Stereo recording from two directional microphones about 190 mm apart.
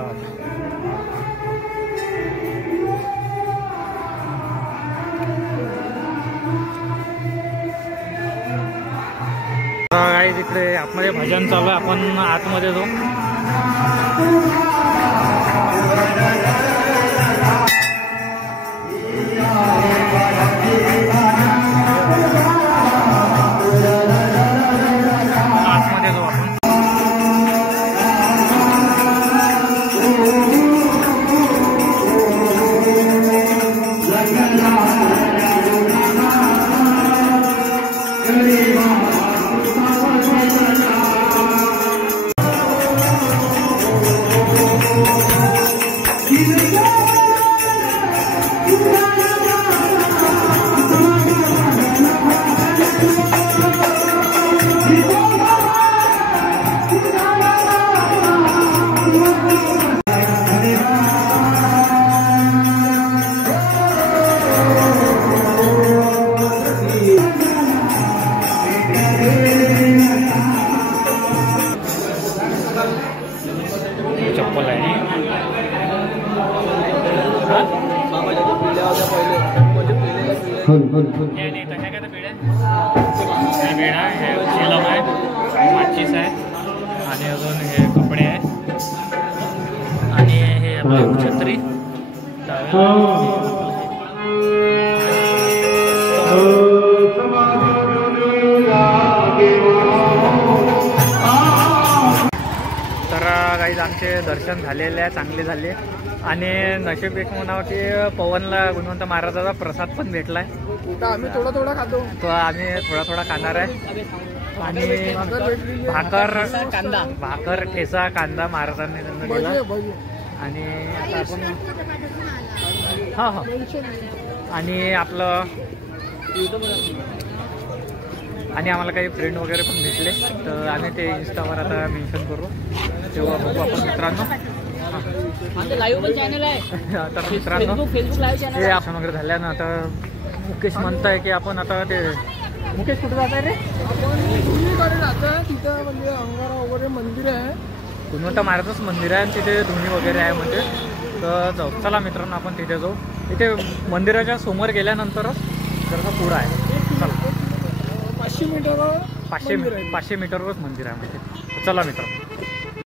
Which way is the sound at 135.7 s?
25° left (ahead or behind).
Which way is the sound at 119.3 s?
20° left (ahead or behind).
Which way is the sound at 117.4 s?
5° left (ahead or behind).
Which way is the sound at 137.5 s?
10° left (ahead or behind).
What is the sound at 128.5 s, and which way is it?
Speech, 5° left (ahead or behind).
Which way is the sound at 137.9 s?
25° left (ahead or behind).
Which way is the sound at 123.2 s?
15° left (ahead or behind).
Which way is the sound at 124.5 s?
10° left (ahead or behind).